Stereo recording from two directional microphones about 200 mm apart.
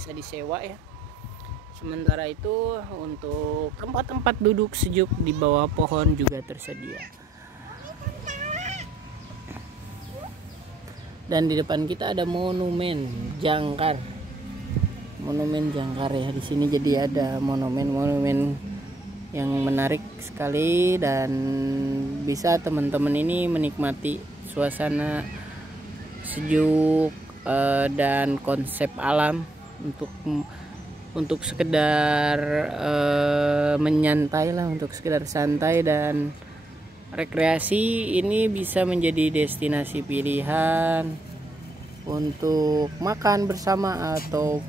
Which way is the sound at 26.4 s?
5° right (ahead or behind).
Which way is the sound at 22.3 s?
15° right (ahead or behind).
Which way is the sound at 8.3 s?
35° right (ahead or behind).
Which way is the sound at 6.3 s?
10° right (ahead or behind).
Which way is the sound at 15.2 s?
15° right (ahead or behind).